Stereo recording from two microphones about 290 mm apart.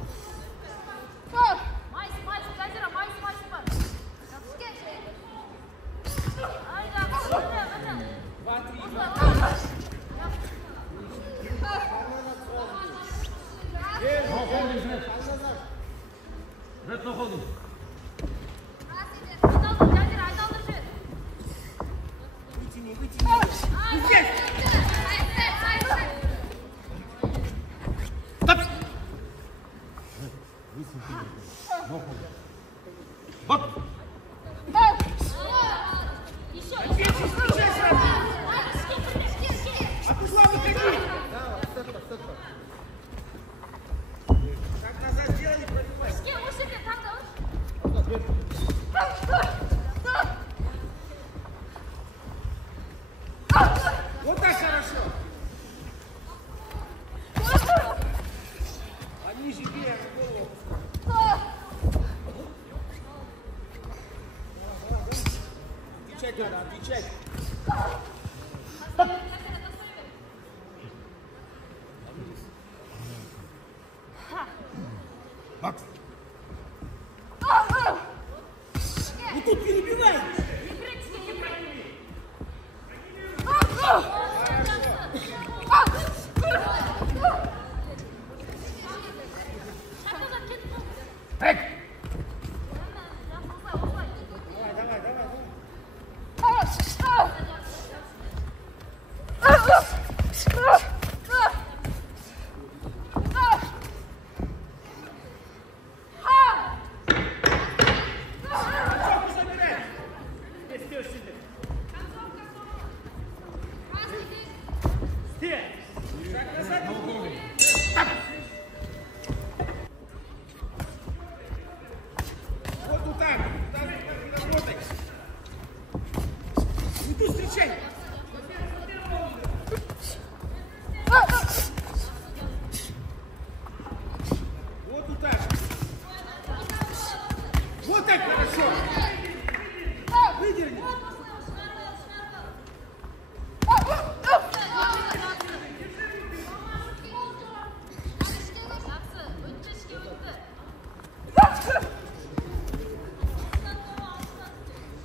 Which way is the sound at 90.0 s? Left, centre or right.
Right.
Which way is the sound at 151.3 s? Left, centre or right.
Centre.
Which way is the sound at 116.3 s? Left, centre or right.
Left.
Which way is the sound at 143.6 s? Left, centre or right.
Centre.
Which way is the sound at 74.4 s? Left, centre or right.
Centre.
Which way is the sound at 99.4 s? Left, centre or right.
Centre.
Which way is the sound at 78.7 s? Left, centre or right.
Centre.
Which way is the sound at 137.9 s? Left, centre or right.
Left.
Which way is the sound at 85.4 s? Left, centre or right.
Centre.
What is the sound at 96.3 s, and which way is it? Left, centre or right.
Music, centre.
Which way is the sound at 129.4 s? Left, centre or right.
Centre.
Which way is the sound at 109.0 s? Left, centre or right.
Left.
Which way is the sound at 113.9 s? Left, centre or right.
Centre.